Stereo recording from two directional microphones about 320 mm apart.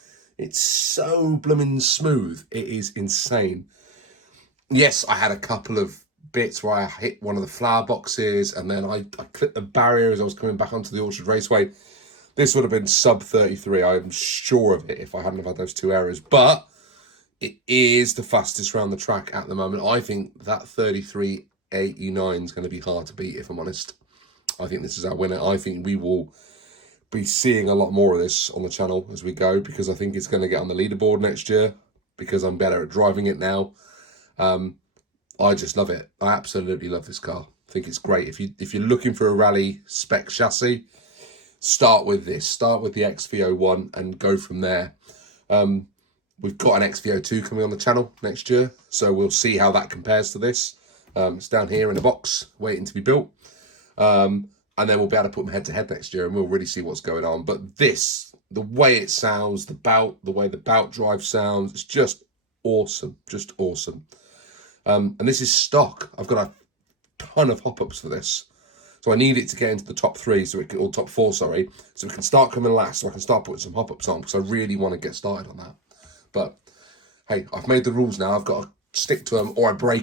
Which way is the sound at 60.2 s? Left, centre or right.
Right.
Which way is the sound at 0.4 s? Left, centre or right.
Right.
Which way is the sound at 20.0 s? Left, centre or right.
Centre.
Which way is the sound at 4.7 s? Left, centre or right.
Centre.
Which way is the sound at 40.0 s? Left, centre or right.
Centre.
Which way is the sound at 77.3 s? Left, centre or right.
Centre.